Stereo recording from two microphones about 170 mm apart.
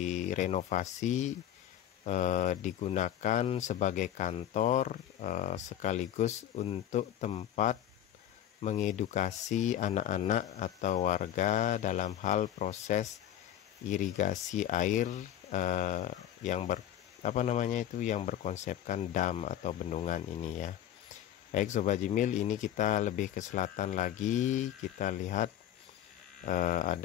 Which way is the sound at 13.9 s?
50° left (ahead or behind).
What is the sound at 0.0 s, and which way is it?
Speech, 45° left (ahead or behind).